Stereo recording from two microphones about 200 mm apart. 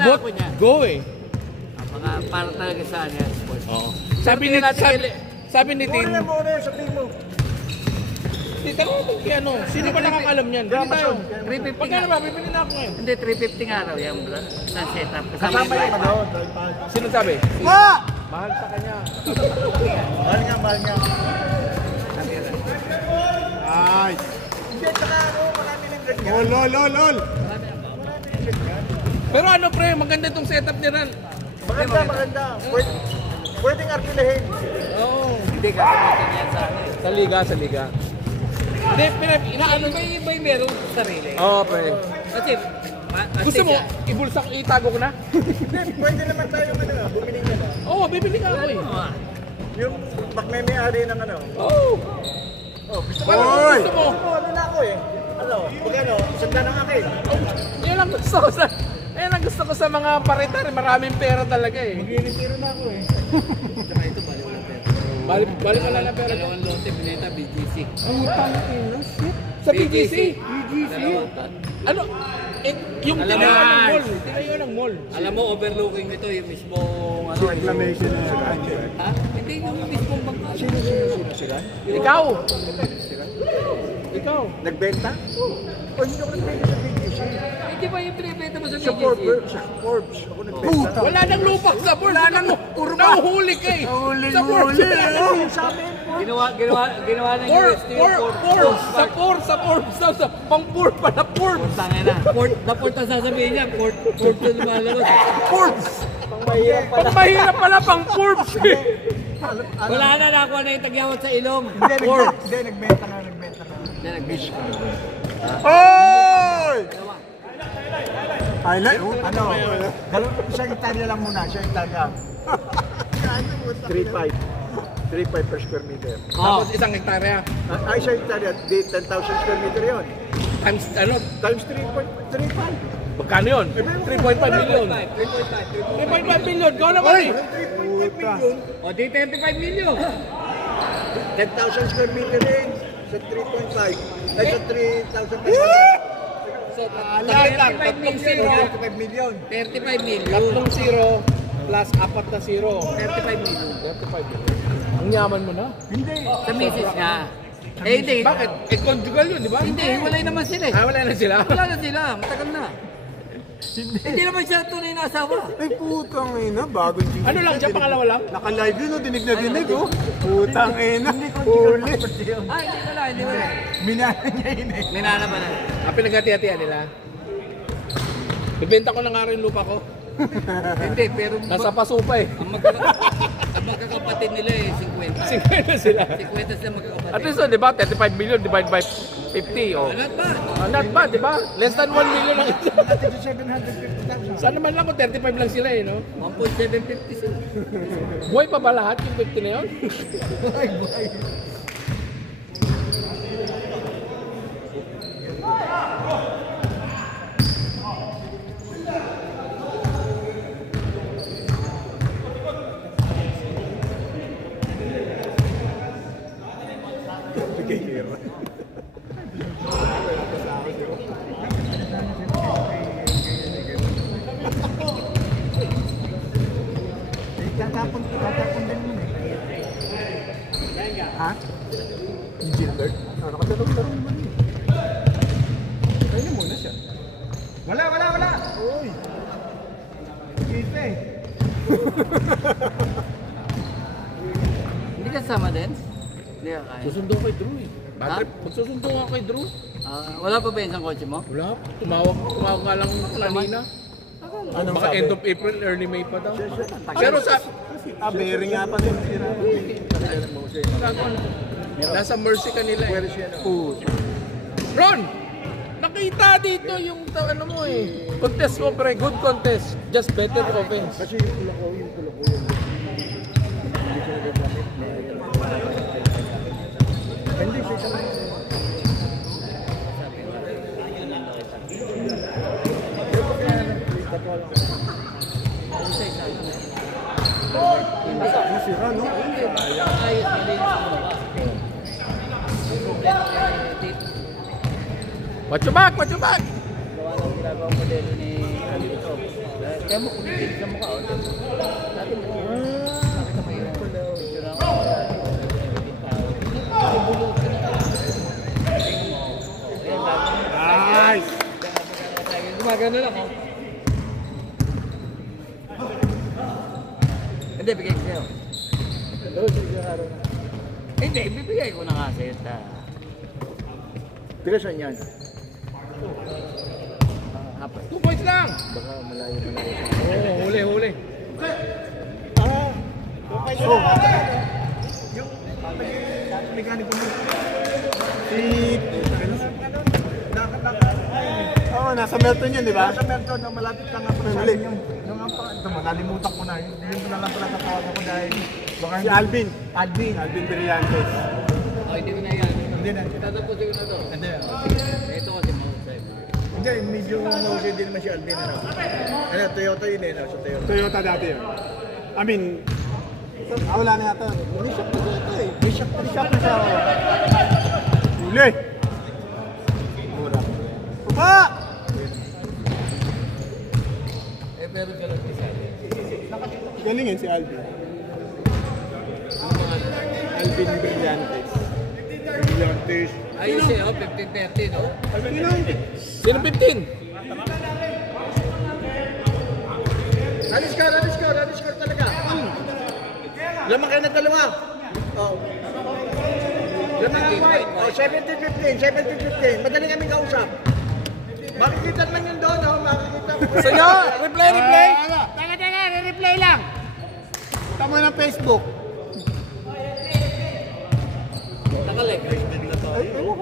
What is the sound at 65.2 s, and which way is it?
Speech, 30° right (ahead or behind).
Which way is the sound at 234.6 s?
35° right (ahead or behind).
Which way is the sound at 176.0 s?
50° left (ahead or behind).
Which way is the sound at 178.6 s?
30° left (ahead or behind).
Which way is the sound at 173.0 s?
15° right (ahead or behind).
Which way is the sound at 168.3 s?
Centre (ahead or behind).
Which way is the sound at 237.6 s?
55° right (ahead or behind).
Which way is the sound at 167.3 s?
40° left (ahead or behind).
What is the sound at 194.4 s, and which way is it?
A man's voice, 40° right (ahead or behind).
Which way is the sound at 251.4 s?
55° left (ahead or behind).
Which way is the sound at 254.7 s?
60° left (ahead or behind).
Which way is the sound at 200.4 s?
55° right (ahead or behind).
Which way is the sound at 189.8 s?
50° right (ahead or behind).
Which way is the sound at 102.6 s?
20° right (ahead or behind).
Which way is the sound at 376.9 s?
40° right (ahead or behind).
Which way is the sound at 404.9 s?
55° right (ahead or behind).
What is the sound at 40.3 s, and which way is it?
Speech, 35° right (ahead or behind).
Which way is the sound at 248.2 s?
60° left (ahead or behind).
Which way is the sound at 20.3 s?
50° right (ahead or behind).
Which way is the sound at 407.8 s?
55° right (ahead or behind).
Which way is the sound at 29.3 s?
35° left (ahead or behind).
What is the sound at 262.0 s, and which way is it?
A man's voice, 60° left (ahead or behind).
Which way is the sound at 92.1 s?
15° left (ahead or behind).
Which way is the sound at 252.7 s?
60° left (ahead or behind).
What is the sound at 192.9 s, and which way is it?
Speech, 55° right (ahead or behind).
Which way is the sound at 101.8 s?
5° right (ahead or behind).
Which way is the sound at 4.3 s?
40° left (ahead or behind).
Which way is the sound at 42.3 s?
50° right (ahead or behind).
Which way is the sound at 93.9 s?
15° left (ahead or behind).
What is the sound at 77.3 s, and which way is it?
Speech, 15° right (ahead or behind).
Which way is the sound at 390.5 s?
55° right (ahead or behind).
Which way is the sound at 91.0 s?
40° left (ahead or behind).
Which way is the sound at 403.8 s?
20° right (ahead or behind).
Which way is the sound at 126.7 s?
45° left (ahead or behind).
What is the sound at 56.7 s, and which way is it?
Speech, 55° right (ahead or behind).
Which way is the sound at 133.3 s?
5° left (ahead or behind).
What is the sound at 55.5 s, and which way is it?
Speech, 40° right (ahead or behind).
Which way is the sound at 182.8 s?
30° right (ahead or behind).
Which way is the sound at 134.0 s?
20° right (ahead or behind).